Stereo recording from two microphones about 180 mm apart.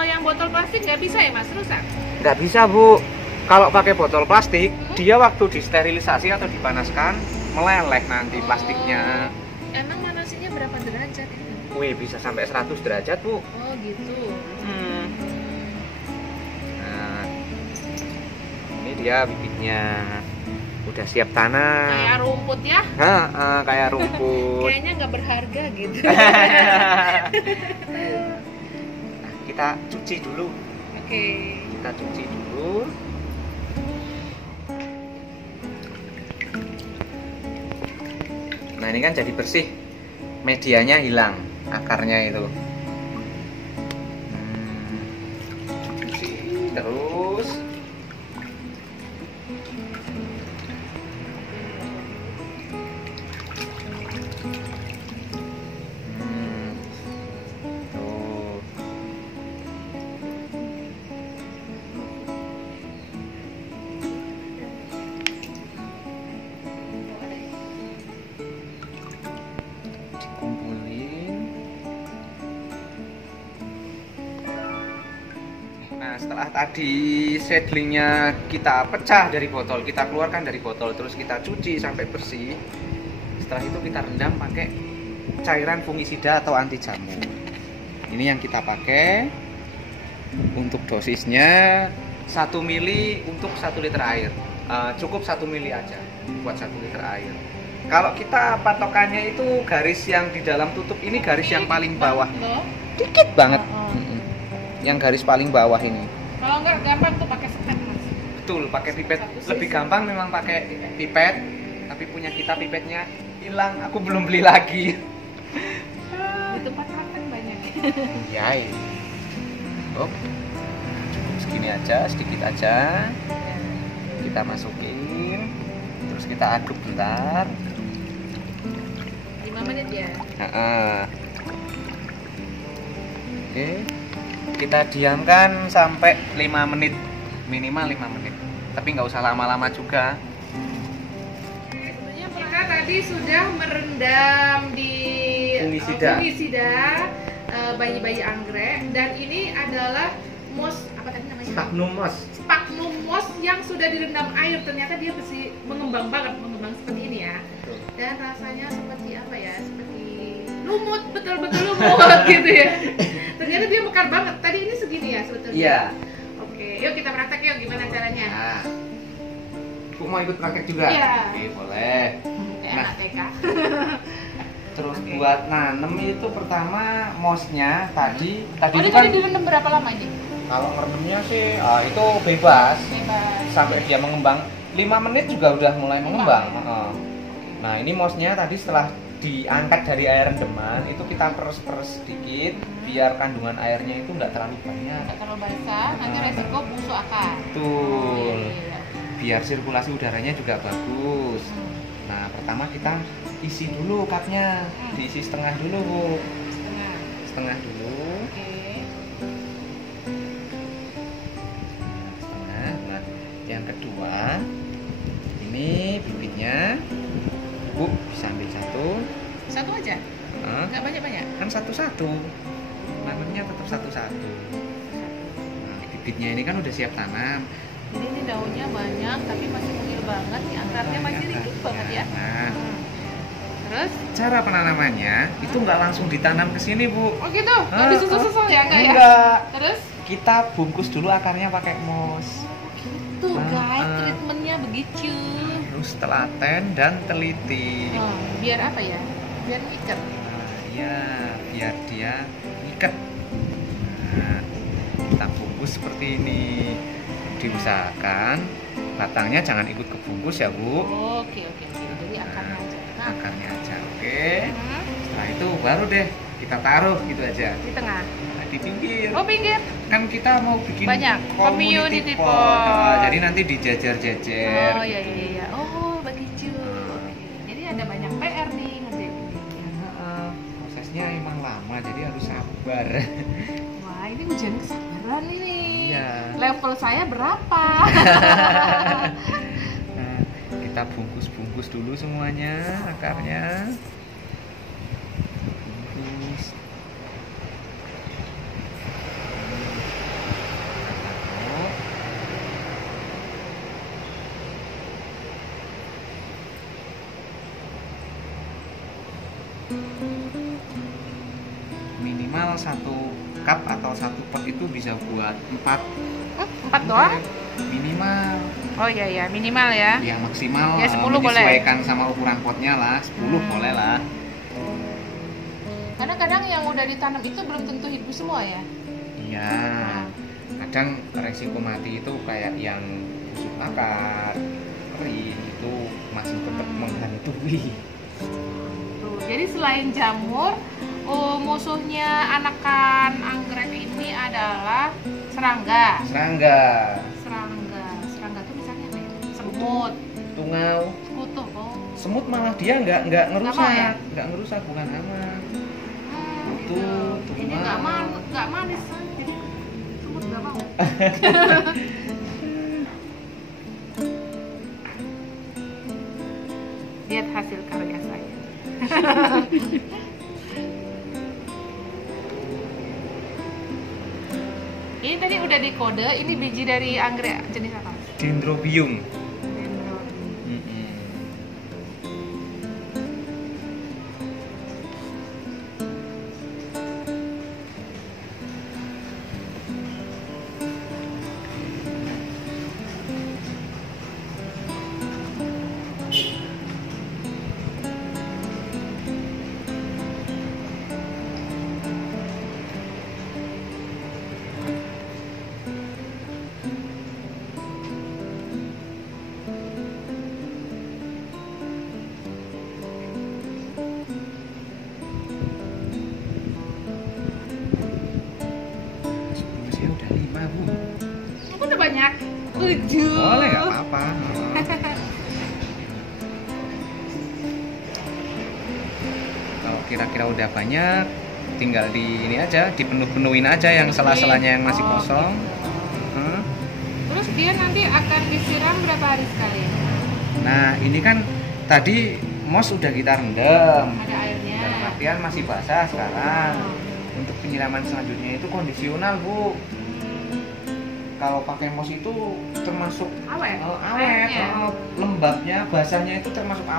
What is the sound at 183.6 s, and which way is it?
A man's voice, 30° left (ahead or behind).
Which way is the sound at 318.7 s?
10° right (ahead or behind).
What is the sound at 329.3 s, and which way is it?
Speech, 60° left (ahead or behind).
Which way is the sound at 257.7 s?
60° left (ahead or behind).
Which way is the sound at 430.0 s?
60° left (ahead or behind).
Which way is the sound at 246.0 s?
65° left (ahead or behind).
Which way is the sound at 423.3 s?
65° left (ahead or behind).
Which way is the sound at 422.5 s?
35° right (ahead or behind).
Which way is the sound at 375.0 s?
35° right (ahead or behind).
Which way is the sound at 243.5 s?
30° right (ahead or behind).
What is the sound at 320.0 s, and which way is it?
Speech, 50° left (ahead or behind).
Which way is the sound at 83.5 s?
5° left (ahead or behind).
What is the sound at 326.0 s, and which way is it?
A woman's voice, 25° right (ahead or behind).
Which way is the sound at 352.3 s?
55° left (ahead or behind).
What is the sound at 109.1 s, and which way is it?
Speech, 5° left (ahead or behind).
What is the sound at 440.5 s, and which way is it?
Speech, 70° left (ahead or behind).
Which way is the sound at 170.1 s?
15° left (ahead or behind).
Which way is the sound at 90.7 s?
50° left (ahead or behind).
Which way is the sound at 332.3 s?
50° left (ahead or behind).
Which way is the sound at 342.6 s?
Centre (ahead or behind).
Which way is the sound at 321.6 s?
50° left (ahead or behind).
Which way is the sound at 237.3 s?
25° right (ahead or behind).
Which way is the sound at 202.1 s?
40° left (ahead or behind).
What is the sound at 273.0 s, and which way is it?
A man's voice, 65° left (ahead or behind).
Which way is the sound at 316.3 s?
15° right (ahead or behind).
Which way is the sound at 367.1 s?
5° right (ahead or behind).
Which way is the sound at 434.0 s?
75° left (ahead or behind).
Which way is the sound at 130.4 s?
35° left (ahead or behind).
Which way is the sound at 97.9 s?
Centre (ahead or behind).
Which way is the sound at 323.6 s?
60° left (ahead or behind).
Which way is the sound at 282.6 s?
60° left (ahead or behind).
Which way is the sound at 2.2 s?
10° left (ahead or behind).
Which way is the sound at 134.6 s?
25° left (ahead or behind).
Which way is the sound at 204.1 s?
30° left (ahead or behind).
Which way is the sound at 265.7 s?
65° left (ahead or behind).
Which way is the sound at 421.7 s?
40° right (ahead or behind).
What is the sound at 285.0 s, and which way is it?
A woman's voice, 20° right (ahead or behind).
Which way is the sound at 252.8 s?
65° left (ahead or behind).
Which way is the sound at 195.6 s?
30° right (ahead or behind).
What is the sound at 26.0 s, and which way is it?
Speech, 5° left (ahead or behind).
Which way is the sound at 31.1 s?
65° left (ahead or behind).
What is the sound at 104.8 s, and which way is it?
A man's voice, 30° left (ahead or behind).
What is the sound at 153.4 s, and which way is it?
A woman's voice, 15° right (ahead or behind).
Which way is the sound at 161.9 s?
5° right (ahead or behind).